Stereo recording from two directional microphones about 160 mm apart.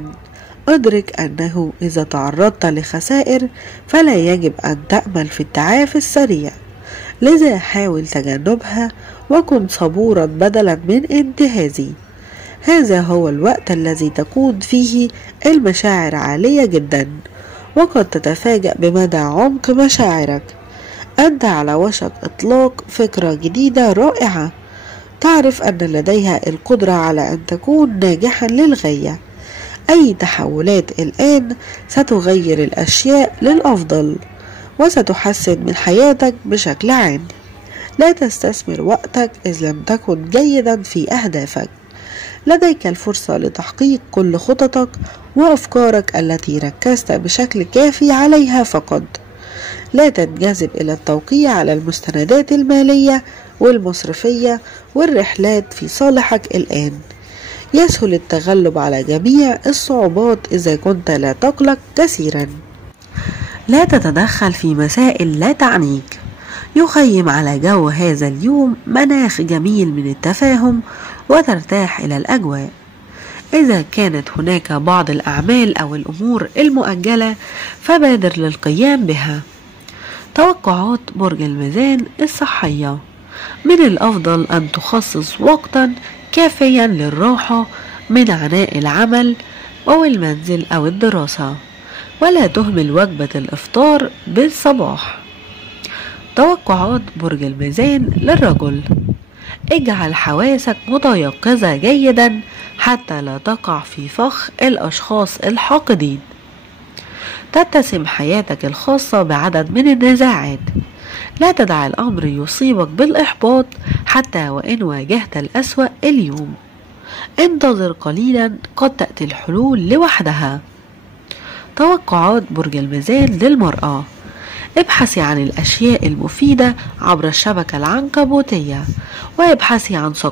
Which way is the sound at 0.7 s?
15° right (ahead or behind).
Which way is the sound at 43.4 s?
20° right (ahead or behind).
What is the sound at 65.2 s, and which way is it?
Speech, 15° right (ahead or behind).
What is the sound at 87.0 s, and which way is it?
Speech, 15° right (ahead or behind).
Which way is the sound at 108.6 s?
15° right (ahead or behind).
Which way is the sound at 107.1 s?
15° right (ahead or behind).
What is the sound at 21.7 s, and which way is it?
Speech, 20° right (ahead or behind).